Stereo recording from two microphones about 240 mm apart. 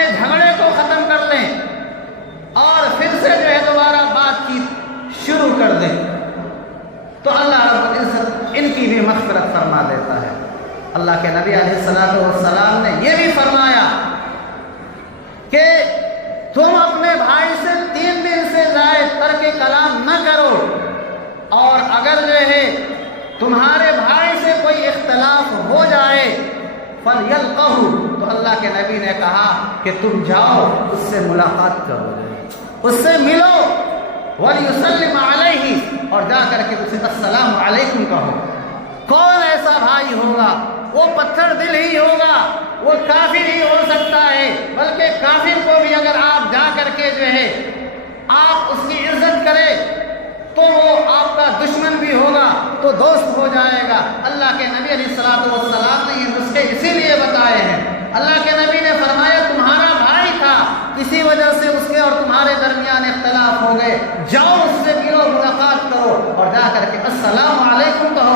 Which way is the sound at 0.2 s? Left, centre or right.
Left.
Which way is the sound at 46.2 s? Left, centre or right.
Left.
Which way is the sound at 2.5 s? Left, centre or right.
Left.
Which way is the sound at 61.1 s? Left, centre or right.
Left.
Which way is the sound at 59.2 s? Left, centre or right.
Left.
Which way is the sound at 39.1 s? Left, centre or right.
Left.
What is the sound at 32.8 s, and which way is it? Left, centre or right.
A man's voice, left.